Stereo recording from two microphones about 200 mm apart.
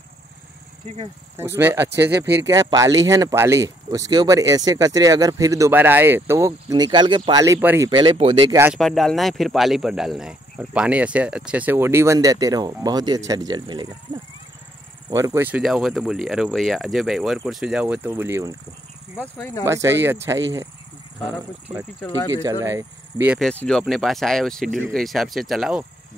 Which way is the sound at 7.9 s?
25° right (ahead or behind).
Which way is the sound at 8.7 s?
Centre (ahead or behind).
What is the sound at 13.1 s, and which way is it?
Speech, 20° right (ahead or behind).